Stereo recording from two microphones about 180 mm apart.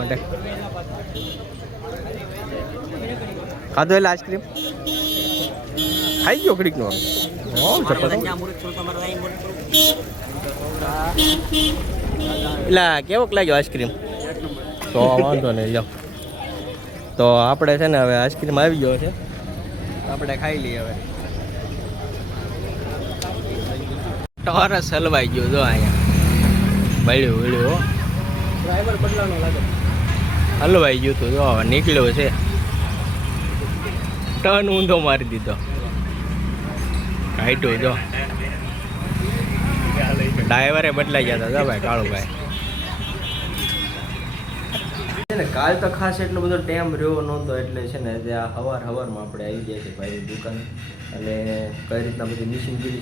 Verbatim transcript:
ખાધો એટલે આઈસ્ક્રીમ ખાઈ ગયો ઘડીક નો એટલે કેવોક લાગ્યો આઈસ્ક્રીમ તો વાંધો નહીં જાઓ તો આપણે છે ને હવે આઈસ્ક્રીમ આવી ગયો છે આપણે ખાઈ લઈએ હવે ટોરસ હલવાઈ ગયો જો અહીંયા બળ્યું બળ્યું ડ્રાઈવર બદલાનો લાગે હલવાઈ ગયું હતું જો હવે નીકળ્યો છે ટર્ન ઊંધો મારી દીધો કાઢ્યો જો ડ્રાઈવરે બદલાઈ ગયા હતા ભાઈ કાળુભાઈ છે ને કાલ તો ખાસ એટલો બધો ટાઈમ રહ્યો નહોતો એટલે છે ને ત્યાં સવાર સવારમાં આપણે આવી ગયા છીએ ભાઈની દુકાન અને કઈ રીતના બધી મિશીનગીરી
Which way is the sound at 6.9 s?
70° right (ahead or behind).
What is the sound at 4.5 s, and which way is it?
Vehicle, 65° right (ahead or behind).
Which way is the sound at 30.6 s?
Centre (ahead or behind).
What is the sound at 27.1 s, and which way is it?
Speech, centre (ahead or behind).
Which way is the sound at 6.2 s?
15° right (ahead or behind).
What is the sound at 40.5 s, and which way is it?
Speech, centre (ahead or behind).